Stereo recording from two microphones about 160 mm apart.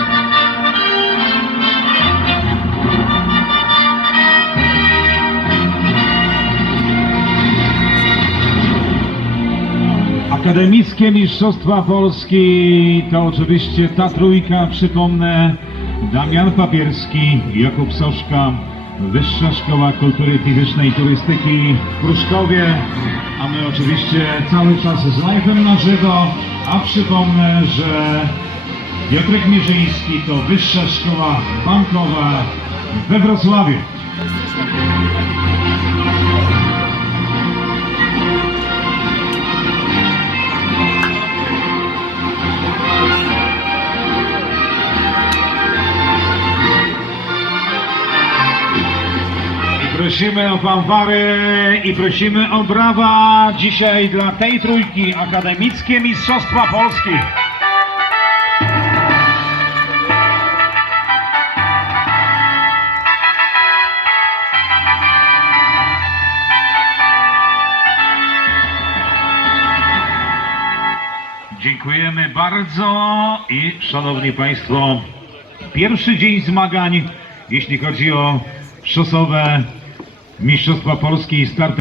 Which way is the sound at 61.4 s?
20° left (ahead or behind).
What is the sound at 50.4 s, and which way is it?
A man's voice, 5° left (ahead or behind).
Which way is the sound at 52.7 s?
30° left (ahead or behind).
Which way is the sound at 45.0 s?
25° right (ahead or behind).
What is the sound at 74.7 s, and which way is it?
A man's voice, 35° left (ahead or behind).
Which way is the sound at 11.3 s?
35° left (ahead or behind).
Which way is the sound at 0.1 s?
35° left (ahead or behind).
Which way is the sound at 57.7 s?
20° left (ahead or behind).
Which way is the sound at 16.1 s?
45° left (ahead or behind).